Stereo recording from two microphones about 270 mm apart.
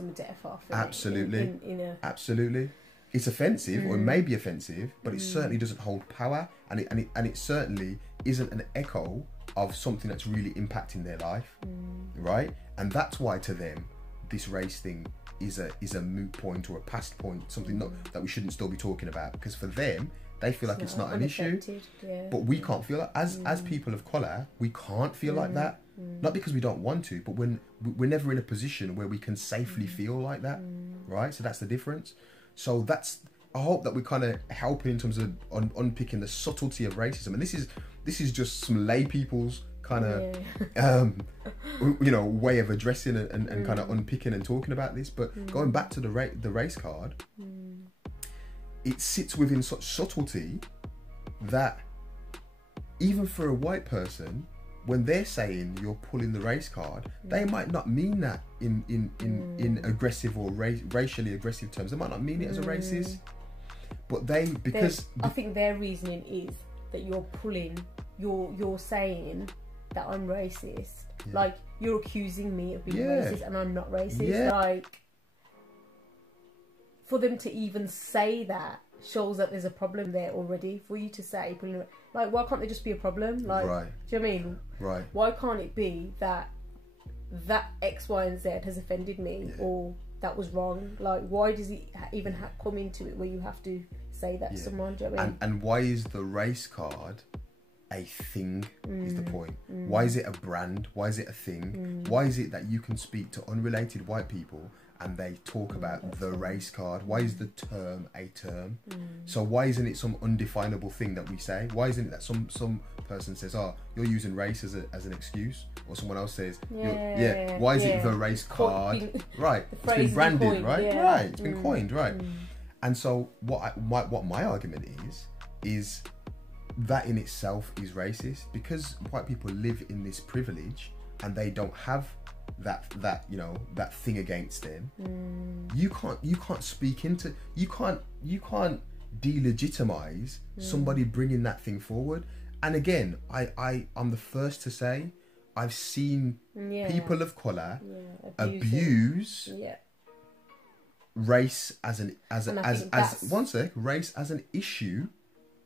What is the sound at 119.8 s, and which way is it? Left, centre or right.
Speech, centre.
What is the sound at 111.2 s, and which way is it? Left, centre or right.
Speech, centre.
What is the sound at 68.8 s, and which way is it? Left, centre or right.
A woman's voice, centre.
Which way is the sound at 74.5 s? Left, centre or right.
Centre.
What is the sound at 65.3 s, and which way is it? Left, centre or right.
Speech, centre.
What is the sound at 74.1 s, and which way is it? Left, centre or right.
Speech, centre.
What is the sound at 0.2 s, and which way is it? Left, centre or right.
Speech, centre.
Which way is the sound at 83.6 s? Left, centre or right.
Centre.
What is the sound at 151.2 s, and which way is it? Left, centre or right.
Speech, centre.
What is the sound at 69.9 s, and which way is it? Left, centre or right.
Speech, centre.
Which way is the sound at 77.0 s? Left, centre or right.
Centre.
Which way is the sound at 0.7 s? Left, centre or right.
Centre.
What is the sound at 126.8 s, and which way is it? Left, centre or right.
Speech, centre.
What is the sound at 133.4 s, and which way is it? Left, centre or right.
Speech, centre.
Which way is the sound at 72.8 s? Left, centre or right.
Centre.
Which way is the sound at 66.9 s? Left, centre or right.
Centre.